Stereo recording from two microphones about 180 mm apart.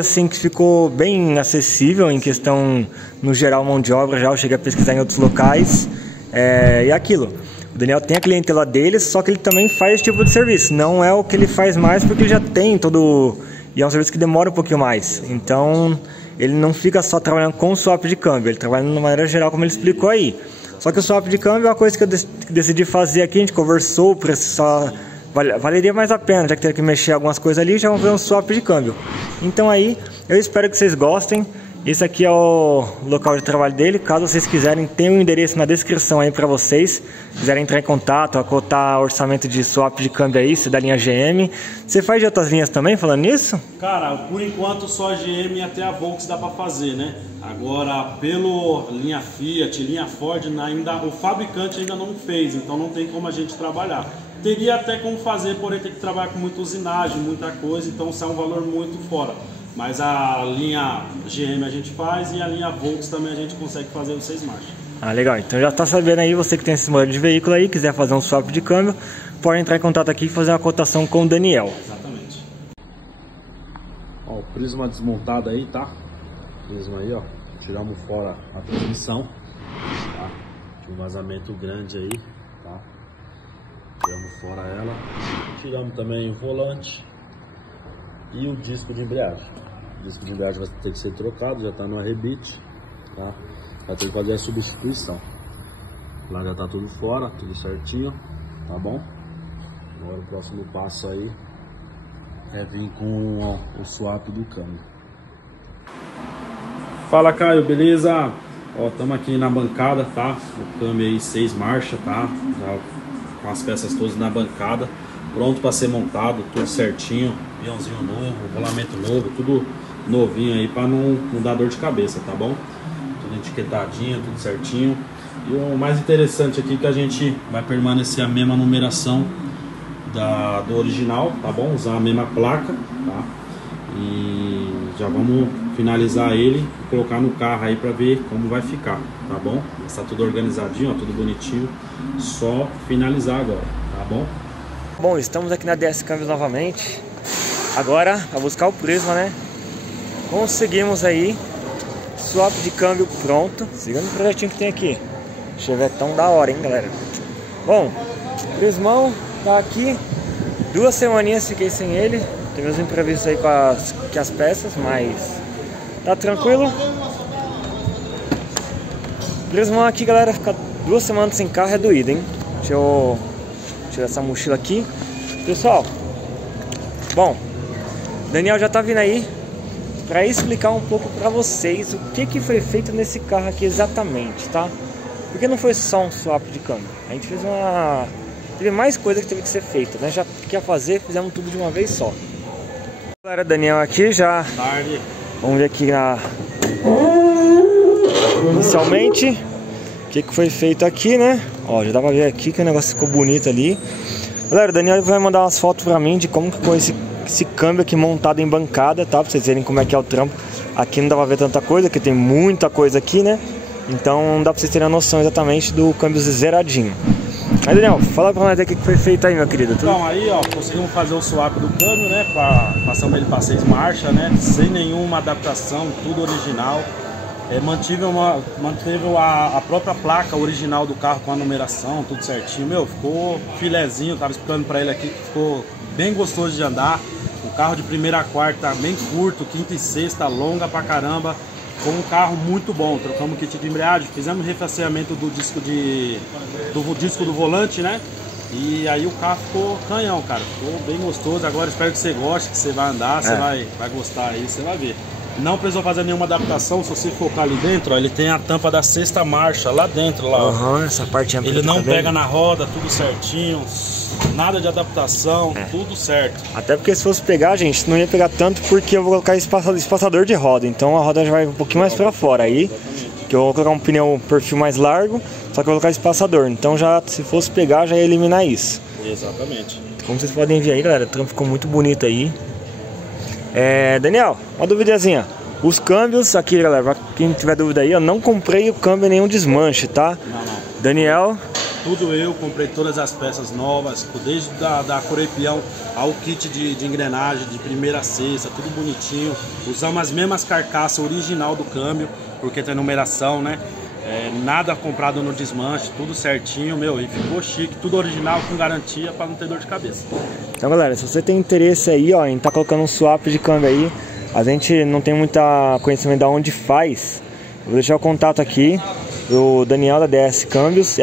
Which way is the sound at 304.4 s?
Centre (ahead or behind).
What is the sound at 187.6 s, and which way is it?
Speech, 5° left (ahead or behind).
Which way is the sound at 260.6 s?
Centre (ahead or behind).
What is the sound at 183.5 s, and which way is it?
Speech, 5° left (ahead or behind).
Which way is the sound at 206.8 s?
45° left (ahead or behind).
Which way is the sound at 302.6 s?
Centre (ahead or behind).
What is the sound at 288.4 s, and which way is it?
Speech, centre (ahead or behind).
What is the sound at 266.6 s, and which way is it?
Speech, centre (ahead or behind).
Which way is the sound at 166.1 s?
Centre (ahead or behind).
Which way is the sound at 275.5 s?
Centre (ahead or behind).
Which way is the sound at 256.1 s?
25° left (ahead or behind).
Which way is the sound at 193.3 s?
10° left (ahead or behind).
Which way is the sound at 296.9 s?
15° left (ahead or behind).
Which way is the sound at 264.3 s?
40° right (ahead or behind).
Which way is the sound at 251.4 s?
15° left (ahead or behind).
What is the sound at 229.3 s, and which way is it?
Speech, 20° left (ahead or behind).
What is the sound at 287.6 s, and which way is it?
A man's voice, 30° left (ahead or behind).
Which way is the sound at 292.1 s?
25° left (ahead or behind).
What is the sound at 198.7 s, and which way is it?
Speech, 5° left (ahead or behind).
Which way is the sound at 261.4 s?
30° right (ahead or behind).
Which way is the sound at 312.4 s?
10° left (ahead or behind).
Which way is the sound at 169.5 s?
Centre (ahead or behind).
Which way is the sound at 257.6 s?
30° right (ahead or behind).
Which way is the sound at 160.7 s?
Centre (ahead or behind).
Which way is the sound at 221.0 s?
15° left (ahead or behind).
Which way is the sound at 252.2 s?
15° left (ahead or behind).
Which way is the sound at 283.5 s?
5° left (ahead or behind).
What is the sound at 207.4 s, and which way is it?
Speech, 5° left (ahead or behind).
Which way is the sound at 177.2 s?
5° right (ahead or behind).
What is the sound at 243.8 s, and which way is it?
Speech, 15° left (ahead or behind).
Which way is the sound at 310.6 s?
20° left (ahead or behind).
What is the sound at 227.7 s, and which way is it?
Speech, 20° left (ahead or behind).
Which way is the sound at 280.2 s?
5° left (ahead or behind).